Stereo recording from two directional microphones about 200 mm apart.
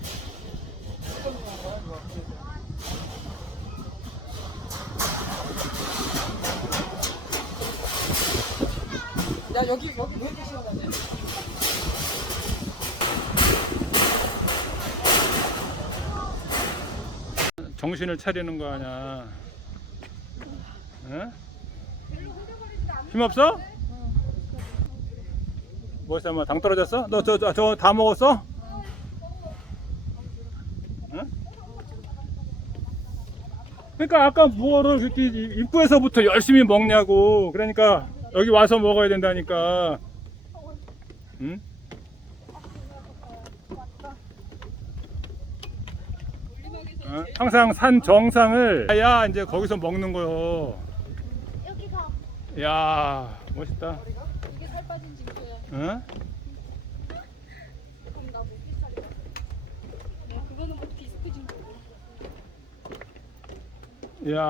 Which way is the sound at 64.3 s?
5° left (ahead or behind).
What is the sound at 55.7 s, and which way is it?
Speech, 5° left (ahead or behind).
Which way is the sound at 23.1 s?
5° left (ahead or behind).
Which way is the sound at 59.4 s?
50° left (ahead or behind).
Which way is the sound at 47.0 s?
10° right (ahead or behind).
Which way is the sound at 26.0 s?
20° left (ahead or behind).